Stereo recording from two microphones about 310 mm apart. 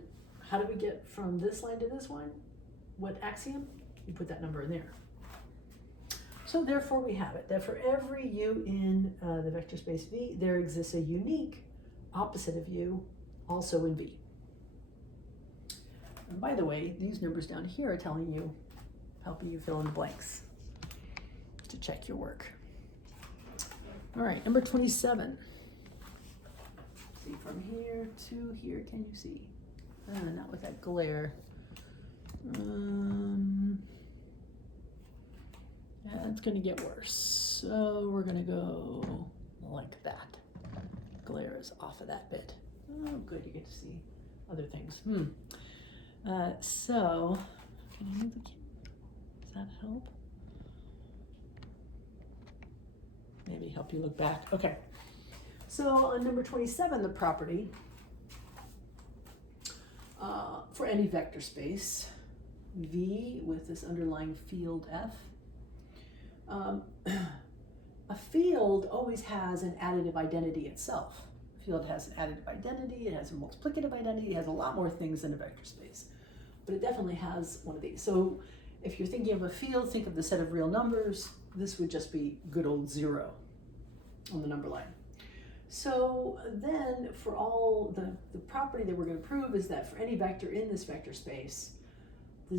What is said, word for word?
How do we get from this line to this line? What axiom? You put that number in there. So therefore we have it, that for every u in uh, the vector space V, there exists a unique opposite of u also in V. And by the way, these numbers down here are telling you, helping you fill in the blanks to check your work. All right, number twenty-seven. See from here to here, can you see? Uh, not with that glare. Um, yeah, it's gonna get worse. So we're gonna go like that. Glare is off of that bit. Oh, good, you get to see other things. Hmm. Uh, so, can you move the camera? Does that help? Maybe help you look back. Okay. So on number twenty-seven, the property uh, for any vector space V with this underlying field F. Um, a field always has an additive identity itself. A field has an additive identity, it has a multiplicative identity, it has a lot more things than a vector space, but it definitely has one of these. So if you're thinking of a field, think of the set of real numbers. This would just be good old zero on the number line. So then for all the, the property that we're going to prove is that for any vector in this vector space, the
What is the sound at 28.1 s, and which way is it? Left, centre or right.
Speech, centre.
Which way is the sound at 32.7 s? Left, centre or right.
Centre.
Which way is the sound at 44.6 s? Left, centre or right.
Centre.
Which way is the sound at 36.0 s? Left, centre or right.
Centre.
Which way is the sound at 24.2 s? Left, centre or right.
Centre.